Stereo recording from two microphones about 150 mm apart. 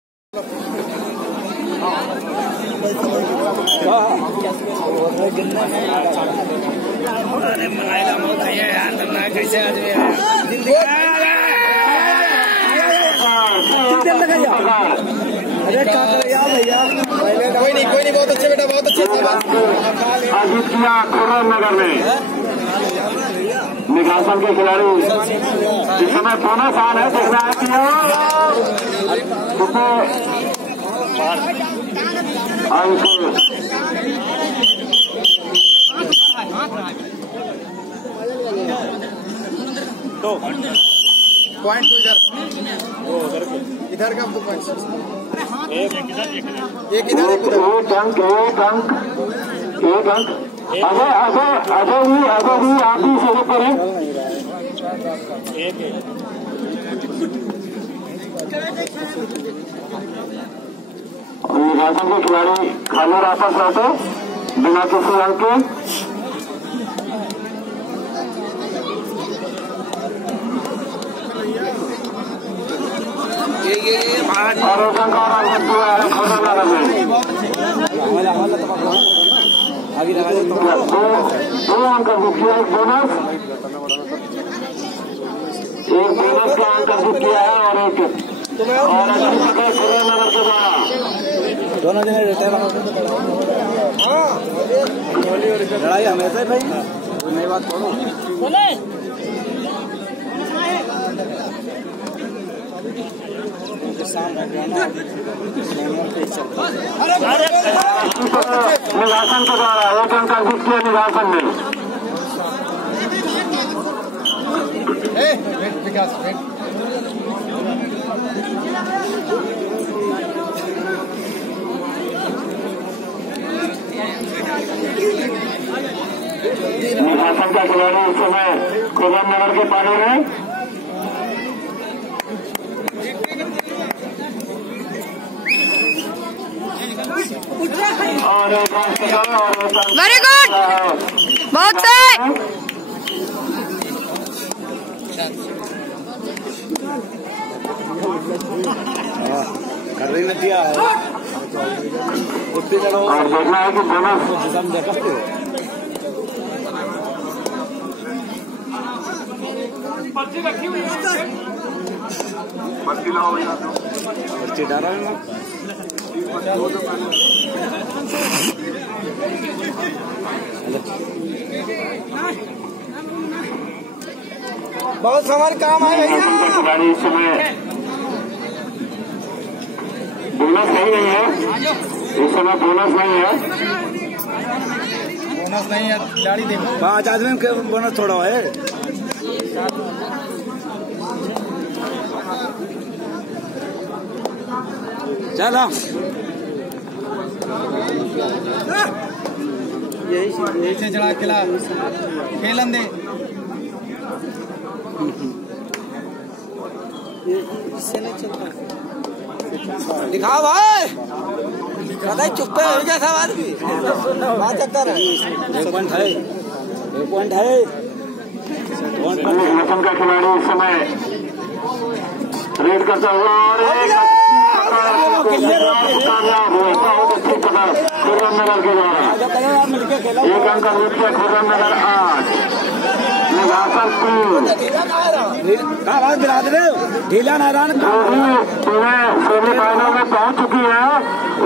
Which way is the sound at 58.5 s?
25° right (ahead or behind).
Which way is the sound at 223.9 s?
55° right (ahead or behind).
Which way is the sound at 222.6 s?
35° left (ahead or behind).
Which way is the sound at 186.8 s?
25° right (ahead or behind).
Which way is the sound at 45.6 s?
45° right (ahead or behind).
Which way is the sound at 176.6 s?
55° left (ahead or behind).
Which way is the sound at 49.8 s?
25° left (ahead or behind).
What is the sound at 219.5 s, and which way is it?
A man's voice, 35° left (ahead or behind).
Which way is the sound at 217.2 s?
40° right (ahead or behind).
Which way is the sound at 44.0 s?
90° left.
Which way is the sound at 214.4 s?
45° right (ahead or behind).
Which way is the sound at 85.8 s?
45° left (ahead or behind).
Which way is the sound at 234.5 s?
45° right (ahead or behind).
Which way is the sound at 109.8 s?
Centre (ahead or behind).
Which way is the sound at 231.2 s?
40° left (ahead or behind).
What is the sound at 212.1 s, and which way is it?
Speech, 35° right (ahead or behind).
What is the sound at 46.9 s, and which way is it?
A man's voice, 90° left.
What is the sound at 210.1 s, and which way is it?
Speech, 35° right (ahead or behind).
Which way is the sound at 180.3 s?
50° left (ahead or behind).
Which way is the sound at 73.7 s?
25° right (ahead or behind).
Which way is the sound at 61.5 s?
35° left (ahead or behind).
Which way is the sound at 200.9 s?
90° left.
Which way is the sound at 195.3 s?
25° right (ahead or behind).